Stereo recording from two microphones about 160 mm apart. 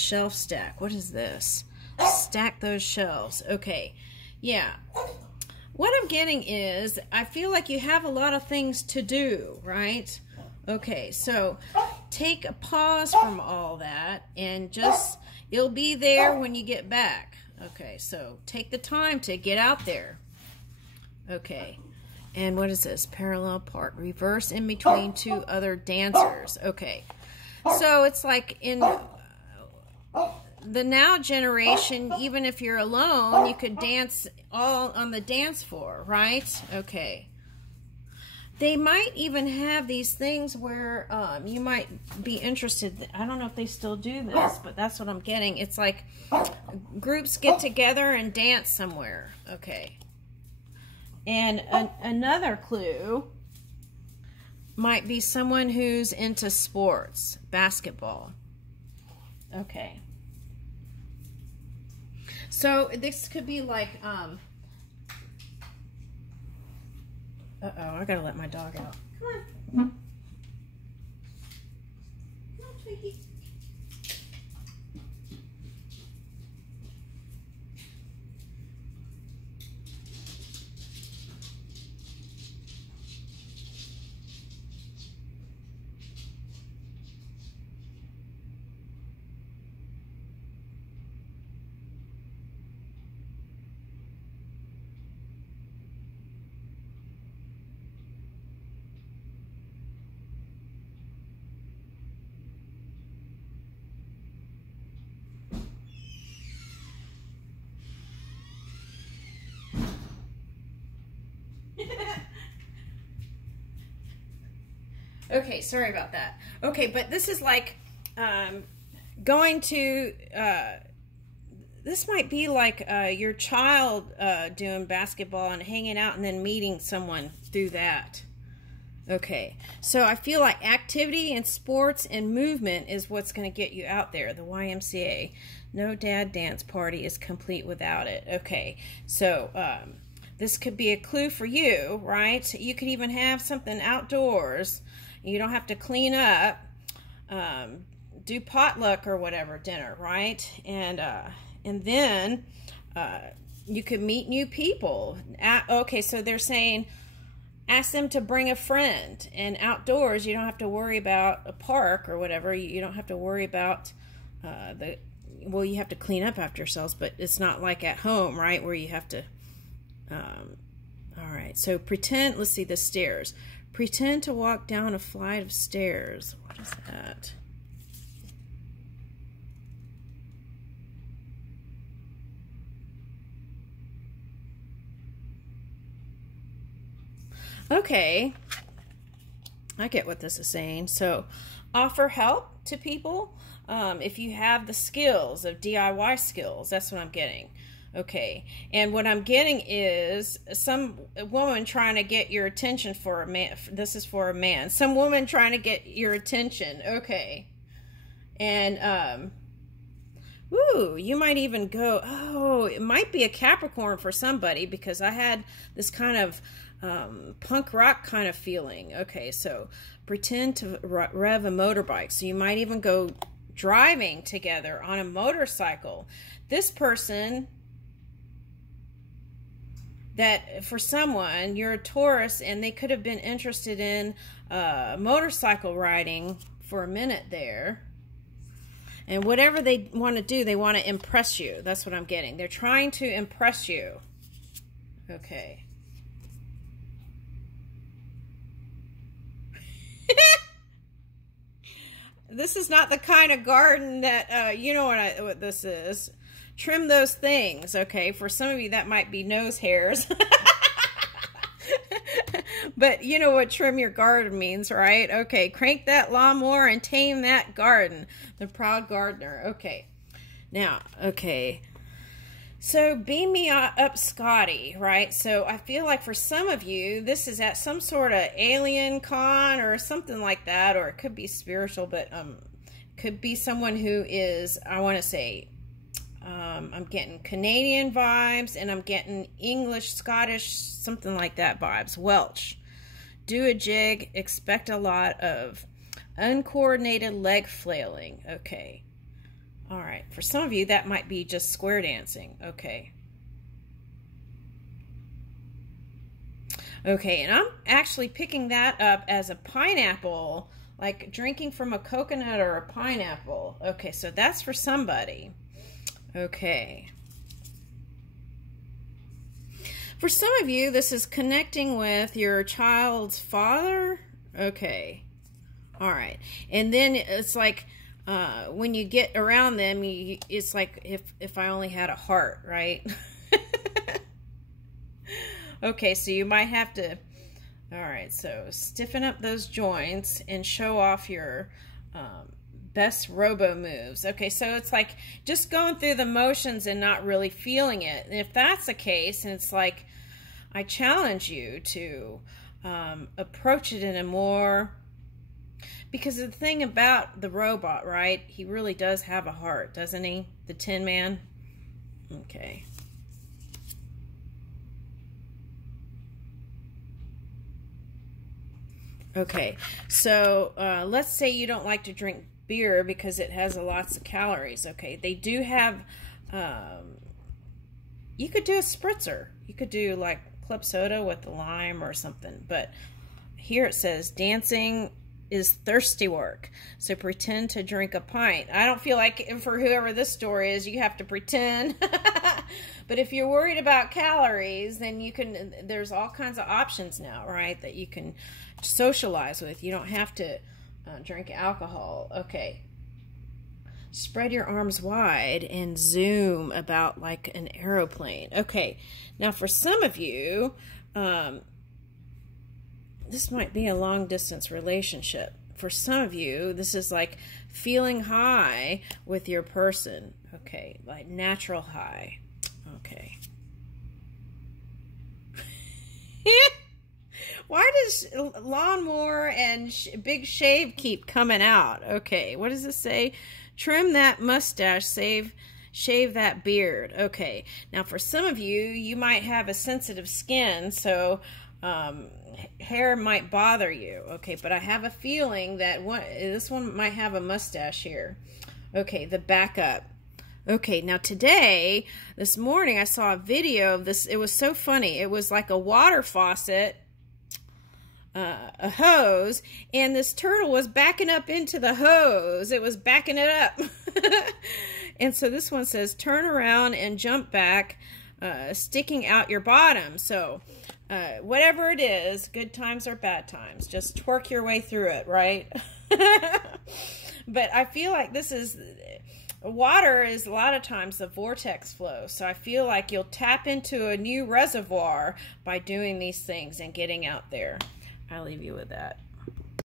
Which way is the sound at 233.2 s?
60° left (ahead or behind).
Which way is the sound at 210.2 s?
50° left (ahead or behind).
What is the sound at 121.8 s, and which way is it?
Speech, 60° left (ahead or behind).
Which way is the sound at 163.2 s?
55° left (ahead or behind).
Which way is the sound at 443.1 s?
60° left (ahead or behind).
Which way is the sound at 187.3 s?
55° left (ahead or behind).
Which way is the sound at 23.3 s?
65° left (ahead or behind).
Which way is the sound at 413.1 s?
50° left (ahead or behind).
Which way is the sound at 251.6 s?
40° left (ahead or behind).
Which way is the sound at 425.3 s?
55° left (ahead or behind).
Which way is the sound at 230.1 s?
60° left (ahead or behind).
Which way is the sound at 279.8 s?
60° left (ahead or behind).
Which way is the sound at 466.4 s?
60° left (ahead or behind).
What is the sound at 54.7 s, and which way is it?
A woman's voice, 55° left (ahead or behind).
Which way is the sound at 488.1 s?
30° left (ahead or behind).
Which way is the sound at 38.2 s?
60° left (ahead or behind).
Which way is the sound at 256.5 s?
60° left (ahead or behind).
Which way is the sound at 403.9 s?
65° left (ahead or behind).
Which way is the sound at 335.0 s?
75° left (ahead or behind).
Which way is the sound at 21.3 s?
60° left (ahead or behind).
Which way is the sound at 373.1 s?
50° left (ahead or behind).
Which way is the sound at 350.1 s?
65° left (ahead or behind).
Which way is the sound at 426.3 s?
40° left (ahead or behind).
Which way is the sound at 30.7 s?
65° left (ahead or behind).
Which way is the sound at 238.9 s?
50° left (ahead or behind).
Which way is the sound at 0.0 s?
75° left (ahead or behind).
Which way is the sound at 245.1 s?
65° left (ahead or behind).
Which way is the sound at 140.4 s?
60° left (ahead or behind).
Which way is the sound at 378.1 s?
60° left (ahead or behind).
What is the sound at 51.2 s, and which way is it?
Speech, 45° left (ahead or behind).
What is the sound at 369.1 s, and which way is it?
Speech, 55° left (ahead or behind).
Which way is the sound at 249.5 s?
60° left (ahead or behind).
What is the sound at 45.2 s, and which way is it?
Speech, 55° left (ahead or behind).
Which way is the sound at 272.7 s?
60° left (ahead or behind).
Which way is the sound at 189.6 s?
55° left (ahead or behind).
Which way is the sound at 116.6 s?
60° left (ahead or behind).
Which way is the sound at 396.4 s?
60° left (ahead or behind).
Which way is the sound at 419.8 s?
55° left (ahead or behind).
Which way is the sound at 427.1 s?
55° left (ahead or behind).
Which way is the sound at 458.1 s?
50° left (ahead or behind).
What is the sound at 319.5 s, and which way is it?
Speech, 55° left (ahead or behind).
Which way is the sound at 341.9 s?
85° left.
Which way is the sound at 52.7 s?
20° right (ahead or behind).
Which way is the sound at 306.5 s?
65° left (ahead or behind).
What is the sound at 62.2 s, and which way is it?
A woman's voice, 75° left (ahead or behind).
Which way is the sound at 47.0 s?
65° left (ahead or behind).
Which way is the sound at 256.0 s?
55° left (ahead or behind).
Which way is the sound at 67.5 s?
65° left (ahead or behind).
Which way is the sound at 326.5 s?
55° left (ahead or behind).